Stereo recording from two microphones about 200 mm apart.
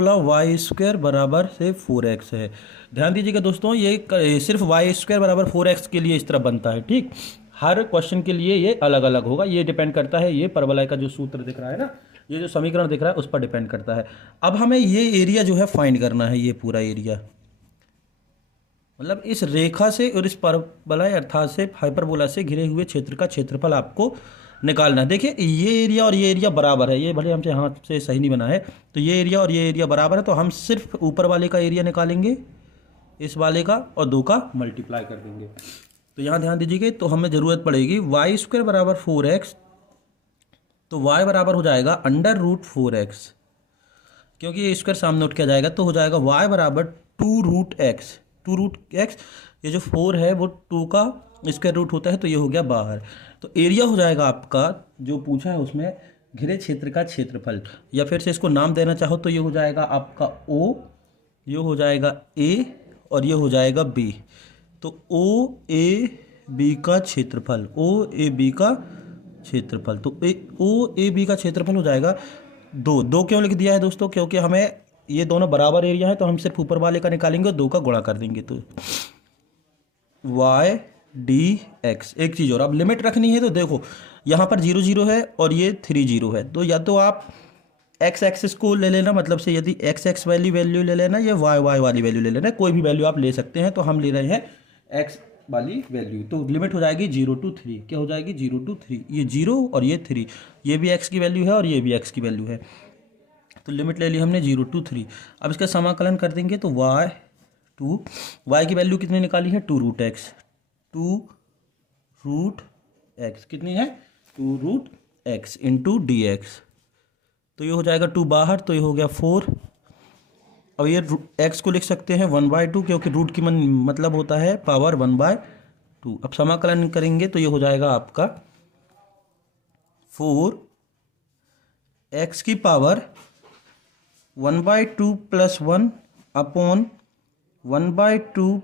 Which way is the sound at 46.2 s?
50° left (ahead or behind).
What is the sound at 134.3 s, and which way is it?
Speech, 45° left (ahead or behind).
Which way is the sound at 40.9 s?
55° left (ahead or behind).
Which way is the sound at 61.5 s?
50° left (ahead or behind).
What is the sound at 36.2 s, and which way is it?
Speech, 40° left (ahead or behind).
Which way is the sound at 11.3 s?
20° left (ahead or behind).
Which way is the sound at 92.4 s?
40° left (ahead or behind).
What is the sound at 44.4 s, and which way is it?
Speech, 50° left (ahead or behind).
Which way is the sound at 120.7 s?
45° left (ahead or behind).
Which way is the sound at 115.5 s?
50° left (ahead or behind).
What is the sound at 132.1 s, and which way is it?
Speech, 40° left (ahead or behind).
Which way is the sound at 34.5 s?
30° left (ahead or behind).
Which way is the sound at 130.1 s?
45° left (ahead or behind).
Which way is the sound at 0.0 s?
50° left (ahead or behind).